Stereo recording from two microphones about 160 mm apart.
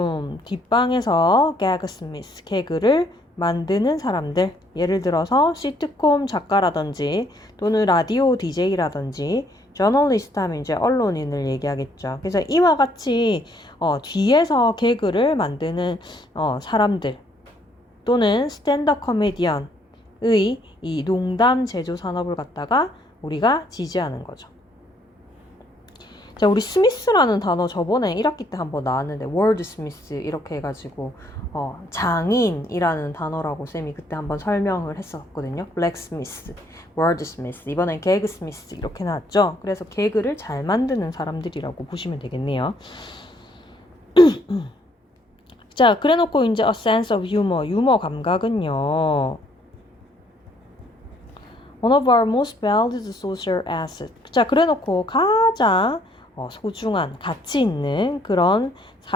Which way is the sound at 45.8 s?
30° left (ahead or behind).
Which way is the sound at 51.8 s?
30° left (ahead or behind).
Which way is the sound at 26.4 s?
25° left (ahead or behind).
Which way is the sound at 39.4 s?
20° left (ahead or behind).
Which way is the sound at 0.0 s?
30° left (ahead or behind).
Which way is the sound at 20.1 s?
25° left (ahead or behind).